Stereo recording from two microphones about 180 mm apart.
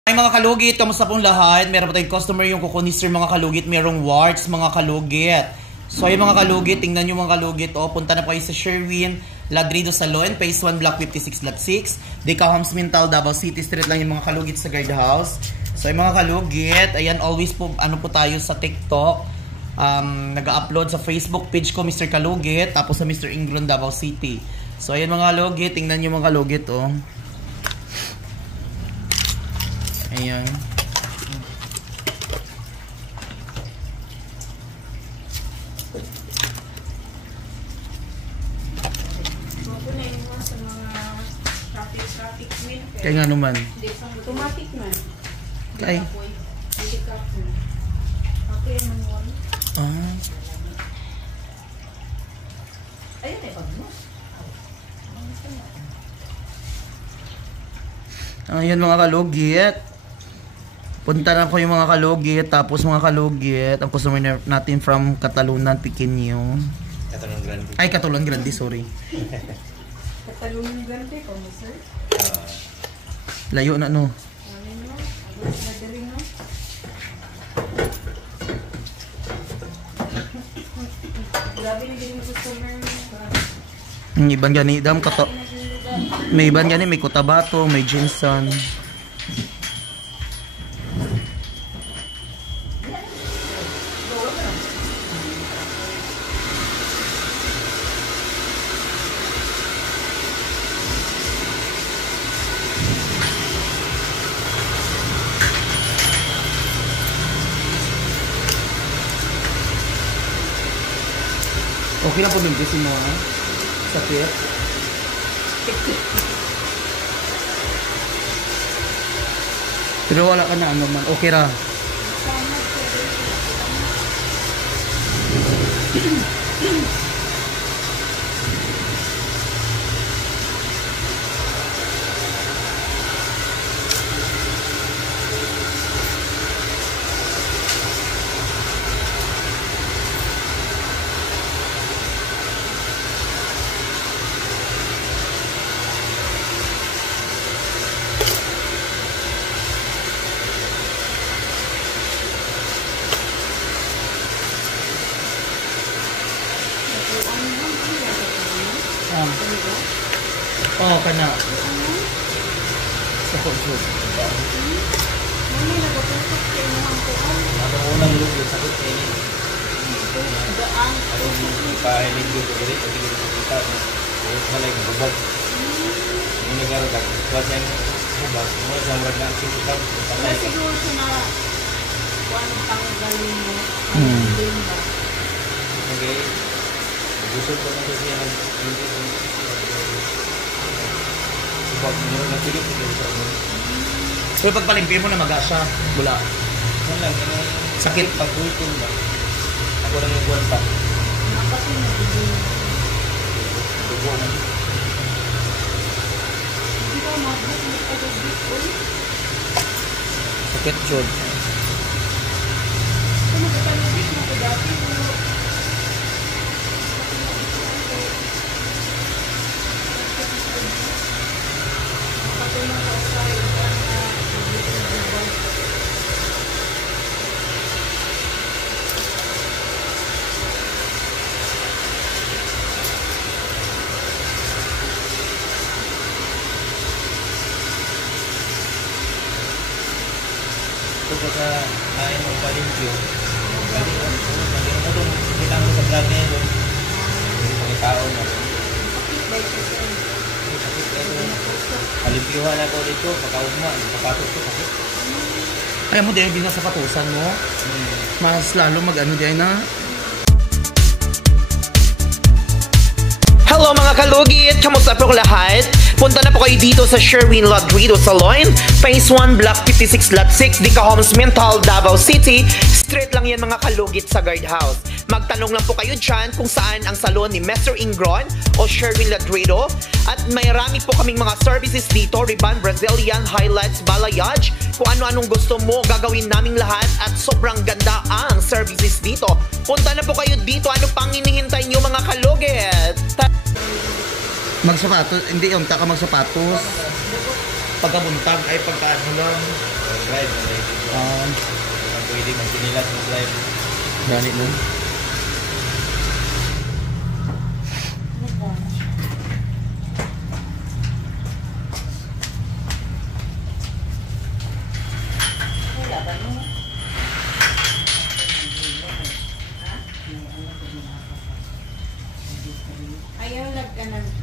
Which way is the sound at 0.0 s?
35° right (ahead or behind).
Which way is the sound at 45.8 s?
70° right (ahead or behind).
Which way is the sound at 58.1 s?
65° right (ahead or behind).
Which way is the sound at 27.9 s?
55° right (ahead or behind).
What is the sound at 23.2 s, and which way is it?
Speech, 50° right (ahead or behind).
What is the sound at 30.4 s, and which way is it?
Pigeon, 30° right (ahead or behind).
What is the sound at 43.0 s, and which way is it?
Speech, 65° right (ahead or behind).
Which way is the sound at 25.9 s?
55° right (ahead or behind).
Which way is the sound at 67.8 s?
65° right (ahead or behind).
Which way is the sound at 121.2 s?
70° right (ahead or behind).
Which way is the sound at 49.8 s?
55° right (ahead or behind).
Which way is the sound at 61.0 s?
70° right (ahead or behind).